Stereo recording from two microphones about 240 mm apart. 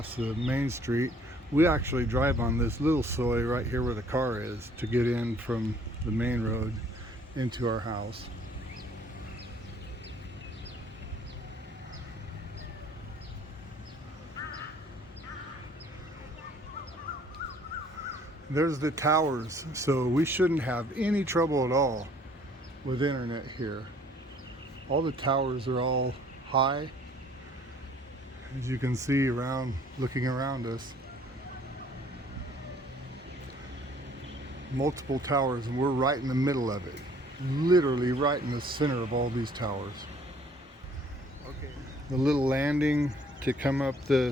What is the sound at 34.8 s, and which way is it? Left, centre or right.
Speech, centre.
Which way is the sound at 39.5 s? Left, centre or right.
Centre.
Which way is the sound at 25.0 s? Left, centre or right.
Right.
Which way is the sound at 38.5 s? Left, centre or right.
Right.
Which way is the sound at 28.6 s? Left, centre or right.
Centre.